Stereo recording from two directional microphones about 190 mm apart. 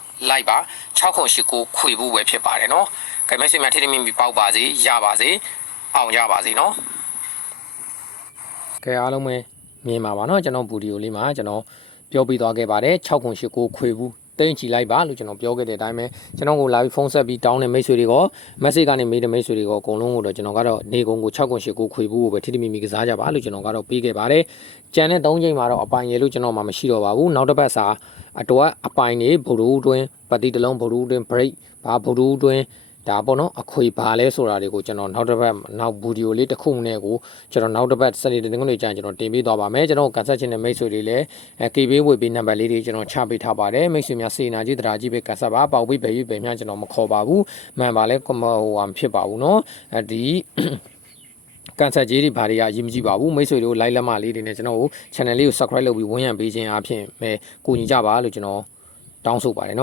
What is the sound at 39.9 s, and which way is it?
Speech, 30° left (ahead or behind).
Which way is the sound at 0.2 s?
55° left (ahead or behind).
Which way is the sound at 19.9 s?
35° left (ahead or behind).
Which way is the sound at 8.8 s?
20° left (ahead or behind).